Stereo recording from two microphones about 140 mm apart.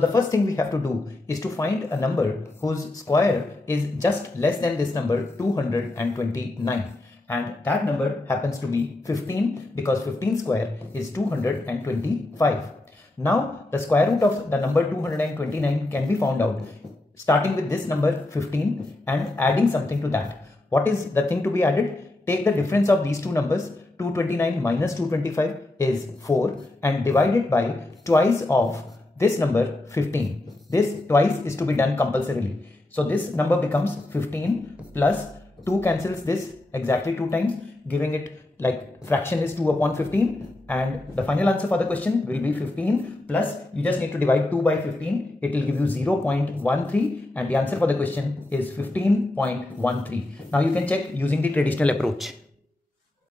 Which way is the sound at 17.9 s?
20° left (ahead or behind).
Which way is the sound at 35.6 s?
20° left (ahead or behind).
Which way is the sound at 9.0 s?
25° left (ahead or behind).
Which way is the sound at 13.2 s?
15° left (ahead or behind).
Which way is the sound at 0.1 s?
20° left (ahead or behind).